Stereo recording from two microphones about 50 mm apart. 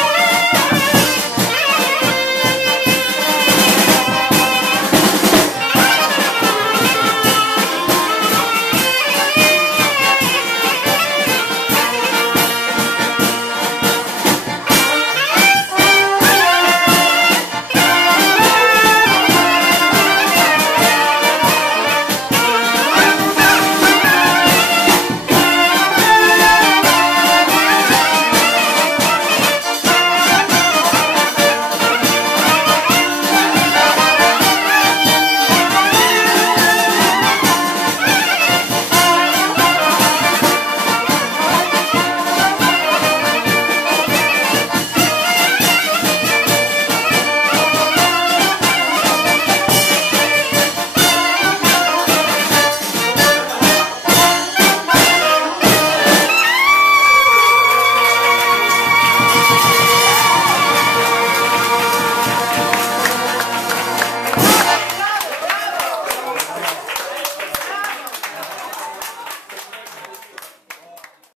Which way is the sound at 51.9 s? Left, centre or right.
Centre.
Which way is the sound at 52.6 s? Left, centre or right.
Centre.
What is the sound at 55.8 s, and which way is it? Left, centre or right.
Music, centre.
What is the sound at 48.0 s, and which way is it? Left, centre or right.
Music, centre.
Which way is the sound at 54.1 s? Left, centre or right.
Centre.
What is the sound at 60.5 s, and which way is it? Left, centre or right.
Music, centre.